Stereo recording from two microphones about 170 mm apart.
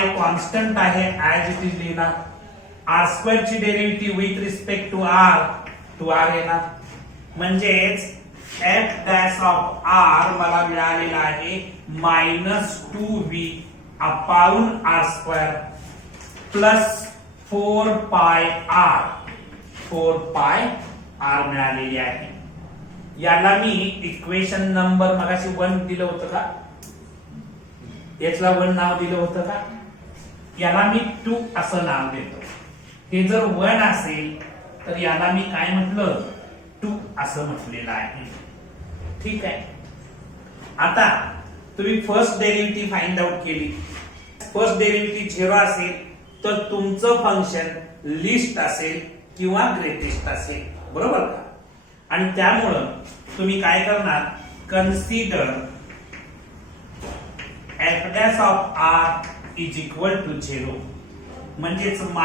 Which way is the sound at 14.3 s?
15° left (ahead or behind).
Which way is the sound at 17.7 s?
20° left (ahead or behind).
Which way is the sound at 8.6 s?
20° left (ahead or behind).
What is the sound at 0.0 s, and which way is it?
A man's voice, centre (ahead or behind).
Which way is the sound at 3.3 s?
Centre (ahead or behind).